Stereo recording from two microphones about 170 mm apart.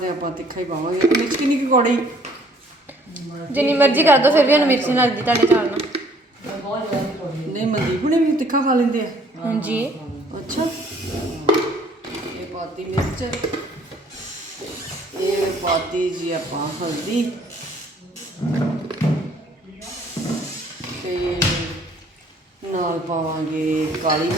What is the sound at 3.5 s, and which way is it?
A woman's voice, 10° right (ahead or behind).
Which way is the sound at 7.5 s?
50° right (ahead or behind).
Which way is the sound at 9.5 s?
10° right (ahead or behind).